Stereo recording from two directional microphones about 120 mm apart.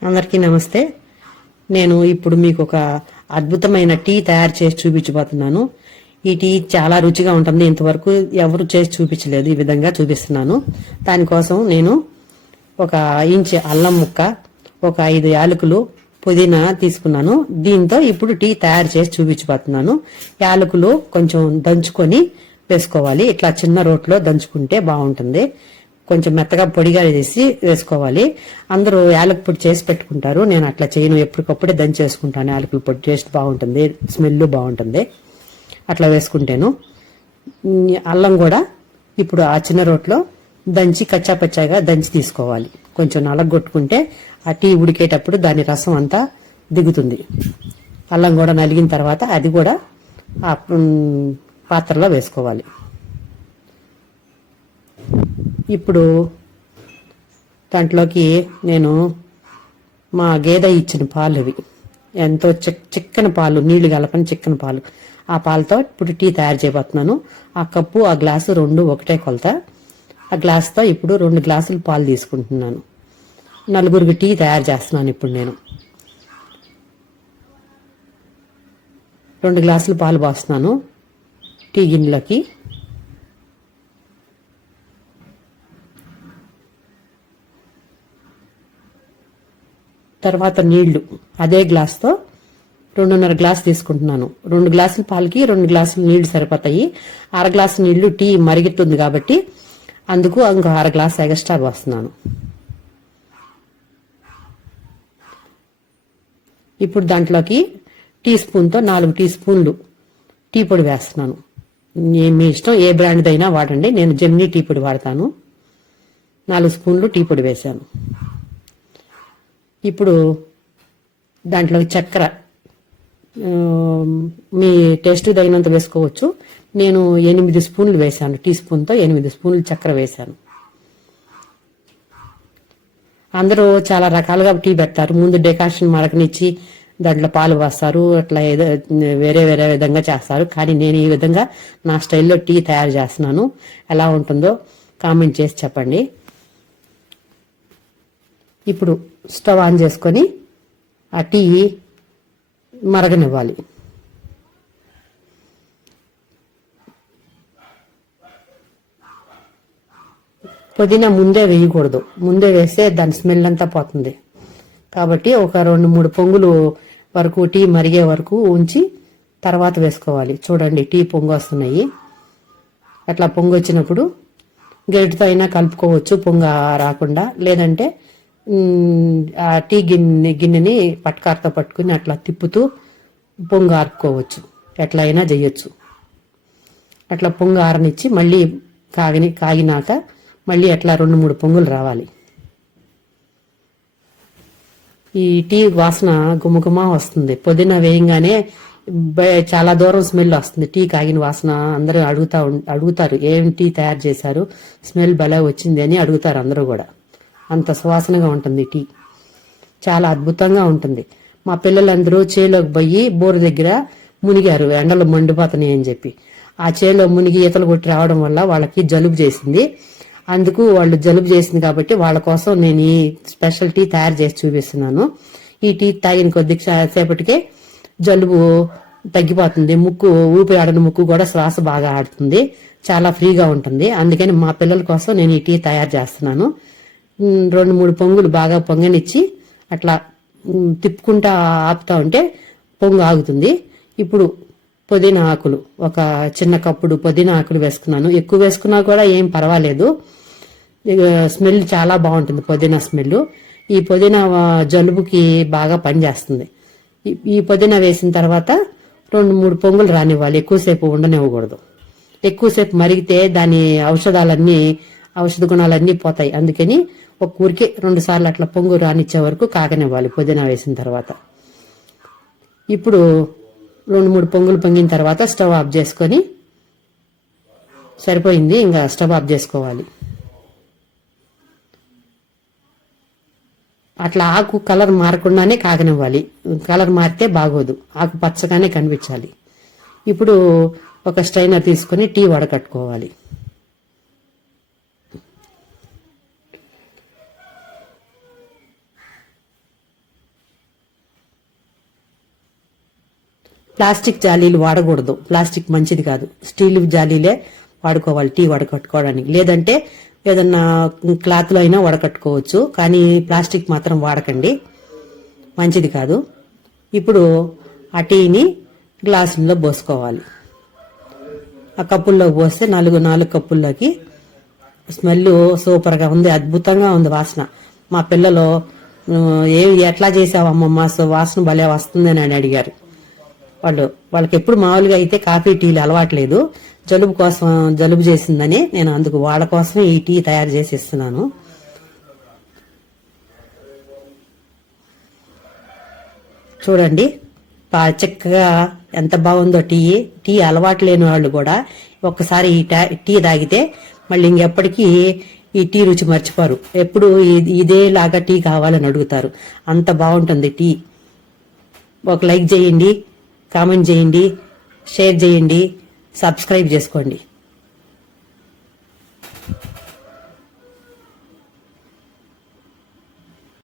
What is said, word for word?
అందరికీ నమస్తే. నేను ఇప్పుడు మీకు ఒక అద్భుతమైన టీ తయారు చేసి చూపించబోతున్నాను. ఈ టీ చాలా రుచిగా ఉంటుంది. ఇంతవరకు ఎవరు చేసి చూపించలేదు. ఈ విధంగా చూపిస్తున్నాను. దానికోసం నేను ఒక ఇంచు అల్లం ముక్క, ఒక ఐదు యాలకులు, పుదీనా తీసుకున్నాను. దీంతో ఇప్పుడు టీ తయారు చేసి చూపించబోతున్నాను. యాలకులు కొంచెం దంచుకొని వేసుకోవాలి. ఇట్లా చిన్న రోట్లో దంచుకుంటే బాగుంటుంది. కొంచెం మెత్తగా పొడిగా చేసి వేసుకోవాలి. అందరూ యాలక పొడి చేసి పెట్టుకుంటారు. నేను అట్లా చేయను, ఎప్పటికప్పుడే దంచేసుకుంటాను. యాలకుల పొడి టేస్ట్ బాగుంటుంది, స్మెల్ బాగుంటుంది. అట్లా వేసుకుంటాను. అల్లం కూడా ఇప్పుడు ఆ చిన్న రోట్లో దంచి కచ్చా పచ్చాగా దంచి తీసుకోవాలి. కొంచెం నలగొట్టుకుంటే ఆ టీ ఉడికేటప్పుడు దాని రసం అంతా దిగుతుంది. అల్లం కూడా నలిగిన తర్వాత అది కూడా ఆ పాత్రలో వేసుకోవాలి. ఇప్పుడు దాంట్లోకి నేను మా గేదె ఇచ్చిన పాలు, అవి ఎంతో చిక్కని పాలు, నీళ్లు కలపని చిక్కని పాలు, ఆ పాలతో ఇప్పుడు టీ తయారు చేయబోతున్నాను. ఆ కప్పు ఆ గ్లాసు రెండు ఒకటే కొలత. ఆ గ్లాసుతో ఇప్పుడు రెండు గ్లాసులు పాలు తీసుకుంటున్నాను. నలుగురికి టీ తయారు చేస్తున్నాను. ఇప్పుడు నేను రెండు గ్లాసులు పాలు పోస్తున్నాను టీ గిన్నెలోకి. తర్వాత నీళ్లు అదే గ్లాస్తో రెండున్నర గ్లాసు తీసుకుంటున్నాను. రెండు గ్లాసుల పాలకి రెండు గ్లాసులు నీళ్లు సరిపోతాయి. అర గ్లాసు నీళ్లు టీ మరిగిస్తుంది కాబట్టి అందుకు ఇంకో అర గ్లాసు ఎక్స్ట్రా పోస్తున్నాను. ఇప్పుడు దాంట్లోకి టీ స్పూన్తో నాలుగు టీ స్పూన్లు టీ పొడి వేస్తున్నాను. మీ ఇష్టం, ఏ బ్రాండ్దైనా వాడండి. నేను జెమినీ టీ పొడి వాడతాను. నాలుగు స్పూన్లు టీ పొడి వేసాను. ఇప్పుడు దాంట్లో చక్కెర మీ టేస్ట్ తగినంత వేసుకోవచ్చు. నేను ఎనిమిది స్పూన్లు వేసాను. టీ స్పూన్తో ఎనిమిది స్పూన్లు చక్కెర వేసాను. అందరూ చాలా రకాలుగా టీ పెడతారు. ముందు డెకాషన్ మరకనిచ్చి దాంట్లో పాలు పోస్తారు. అట్లా ఏదో వేరే వేరే విధంగా చేస్తారు. కానీ నేను ఈ విధంగా నా స్టైల్లో టీ తయారు చేస్తున్నాను. ఎలా ఉంటుందో కామెంట్ చేసి చెప్పండి. ఇప్పుడు స్టవ్ ఆన్ చేసుకొని ఆ టీ మరగనివ్వాలి. పుదీనా ముందే వేయకూడదు. ముందే వేస్తే దాని స్మెల్ అంతా పోతుంది. కాబట్టి ఒక రెండు మూడు పొంగులు వరకు టీ మరిగే వరకు ఉంచి తర్వాత వేసుకోవాలి. చూడండి, టీ పొంగు వస్తున్నాయి. అట్లా పొంగు వచ్చినప్పుడు గరిటెతో అయినా కలుపుకోవచ్చు పొంగ రాకుండా. లేదంటే ఆ టీ గిన్నె గిన్నెని పట్కారతో పట్టుకుని అట్లా తిప్పుతూ పొంగు ఆర్పుకోవచ్చు. ఎట్లా అయినా చేయొచ్చు. అట్లా పొంగు ఆరనిచ్చి మళ్ళీ కాగిని కాగినాక మళ్ళీ అట్లా రెండు మూడు పొంగులు రావాలి. ఈ టీ వాసన గుమగుమ వస్తుంది. పుదీనా వేయంగానే చాలా దూరం స్మెల్ వస్తుంది. టీ కాగిన వాసన అందరూ అడుగుతా అడుగుతారు ఏం టీ తయారు చేశారు, స్మెల్ భలే వచ్చింది అని అడుగుతారు అందరూ కూడా. అంత సువాసనగా ఉంటుంది టీ, చాలా అద్భుతంగా ఉంటుంది. మా పిల్లలందరూ చేలోకి పోయి బోరు దగ్గర మునిగారు, ఎండలు మండిపోతున్నాయి అని చెప్పి. ఆ చేలో మునిగి ఈతలు కొట్టి రావడం వల్ల వాళ్ళకి జలుబు చేసింది. అందుకు వాళ్ళు జలుబు చేసింది కాబట్టి వాళ్ళ కోసం నేను ఈ స్పెషల్ టీ తయారు చేసి చూపిస్తున్నాను. ఈ టీ తాగిన కొద్ది సేపటికే జలుబు తగ్గిపోతుంది. ముక్కు ఊపిరాడని ముక్కు కూడా శ్వాస బాగా ఆడుతుంది, చాలా ఫ్రీగా ఉంటుంది. అందుకని మా పిల్లల కోసం నేను ఈ టీ తయారు చేస్తున్నాను. రెండు మూడు పొంగులు బాగా పొంగనిచ్చి అట్లా తిప్పుకుంటా ఆపుతా ఉంటే పొంగు ఆగుతుంది. ఇప్పుడు పుదీనా ఆకులు ఒక చిన్న కప్పుడు పుదీనా ఆకులు వేసుకున్నాను. ఎక్కువ వేసుకున్నా కూడా ఏం పర్వాలేదు, స్మెల్ చాలా బాగుంటుంది పుదీనా స్మెల్. ఈ పుదీనా జలుబుకి బాగా పనిచేస్తుంది. ఈ పుదీనా వేసిన తర్వాత రెండు మూడు పొంగులు రానివ్వాలి, ఎక్కువసేపు ఉండనివ్వకూడదు. ఎక్కువసేపు మరిగితే దాని ఔషధాలన్నీ ఔషధ గుణాలన్నీ పోతాయి. అందుకని ఒక ఊరికి రెండు సార్లు అట్లా పొంగు రానిచ్చే వరకు కాగనివ్వాలి పుదీనా వేసిన తర్వాత. ఇప్పుడు రెండు మూడు పొంగులు పొంగిన తర్వాత స్టవ్ ఆఫ్ చేసుకొని సరిపోయింది, ఇంకా స్టవ్ ఆఫ్ చేసుకోవాలి. అట్లా ఆకు కలర్ మారకుండానే కాగనివ్వాలి, కలర్ మారితే బాగోదు, ఆకు పచ్చగానే కనిపించాలి. ఇప్పుడు ఒక స్ట్రైనర్ తీసుకొని టీ వడకట్టుకోవాలి. ప్లాస్టిక్ జాలీలు వాడకూడదు, ప్లాస్టిక్ మంచిది కాదు. స్టీల్ జాలీలే వాడుకోవాలి టీ వడకట్టుకోవడానికి. లేదంటే ఏదన్నా క్లాత్ లో అయినా వడకట్టుకోవచ్చు, కానీ ప్లాస్టిక్ మాత్రం వాడకండి, మంచిది కాదు. ఇప్పుడు ఆ టీని గ్లాసుల్లో పోసుకోవాలి. ఆ కప్పుల్లో పోస్తే నాలుగు నాలుగు కప్పుల్లోకి స్మెల్ సూపర్గా ఉంది, అద్భుతంగా ఉంది వాసన. మా పిల్లలు ఏ ఎట్లా చేసావమ్మమ్మ వాసన భలే వస్తుందని అని అడిగారు. వాళ్ళు వాళ్ళకి ఎప్పుడు మామూలుగా అయితే కాఫీ టీలు అలవాట్లేదు, జలుబు కోసం జలుబు చేసిందని నేను అందుకు వాళ్ళ కోసం ఈ టీ తయారు చేసి ఇస్తున్నాను. చూడండి చక్కగా ఎంత బాగుందో టీ. టీ అలవాటు లేని వాళ్ళు కూడా ఒక్కసారి ఈ టీ తాగితే మళ్ళీ ఇంకెప్పటికీ ఈ టీ రుచి మర్చిపోరు, ఎప్పుడు ఇదేలాగా టీ కావాలని అడుగుతారు, అంత బాగుంటుంది టీ. ఒక లైక్ చేయండి, కామెంట్ చేయండి, షేర్ చేయండి, సబ్స్క్రైబ్ చేసుకోండి.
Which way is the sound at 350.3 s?
45° left (ahead or behind).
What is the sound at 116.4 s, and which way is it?
A man's voice, 45° left (ahead or behind).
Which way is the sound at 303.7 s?
40° left (ahead or behind).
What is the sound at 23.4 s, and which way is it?
Speech, 45° left (ahead or behind).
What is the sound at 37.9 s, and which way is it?
Speech, 35° left (ahead or behind).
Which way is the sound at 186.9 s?
35° left (ahead or behind).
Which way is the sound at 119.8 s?
45° left (ahead or behind).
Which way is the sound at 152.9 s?
40° left (ahead or behind).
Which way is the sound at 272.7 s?
40° left (ahead or behind).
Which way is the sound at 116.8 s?
40° left (ahead or behind).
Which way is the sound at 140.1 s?
45° left (ahead or behind).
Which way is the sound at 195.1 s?
40° left (ahead or behind).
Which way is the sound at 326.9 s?
40° left (ahead or behind).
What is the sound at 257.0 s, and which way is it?
Speech, 40° left (ahead or behind).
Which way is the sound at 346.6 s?
40° left (ahead or behind).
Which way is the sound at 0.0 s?
55° left (ahead or behind).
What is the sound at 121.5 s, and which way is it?
Speech, 45° left (ahead or behind).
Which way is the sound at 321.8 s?
40° left (ahead or behind).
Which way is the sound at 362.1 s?
45° left (ahead or behind).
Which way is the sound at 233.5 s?
40° left (ahead or behind).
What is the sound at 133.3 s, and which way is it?
Speech, 45° left (ahead or behind).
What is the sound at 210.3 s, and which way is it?
Speech, 35° left (ahead or behind).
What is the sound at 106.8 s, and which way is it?
A man's voice, 40° left (ahead or behind).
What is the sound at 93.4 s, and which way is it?
Speech, 40° left (ahead or behind).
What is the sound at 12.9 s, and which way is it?
A woman's voice, 50° left (ahead or behind).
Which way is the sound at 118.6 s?
45° left (ahead or behind).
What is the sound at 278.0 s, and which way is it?
Speech, 40° left (ahead or behind).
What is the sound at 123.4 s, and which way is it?
Speech, 40° left (ahead or behind).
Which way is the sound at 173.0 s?
40° left (ahead or behind).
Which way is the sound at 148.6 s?
25° left (ahead or behind).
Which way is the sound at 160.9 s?
35° left (ahead or behind).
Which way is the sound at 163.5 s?
35° left (ahead or behind).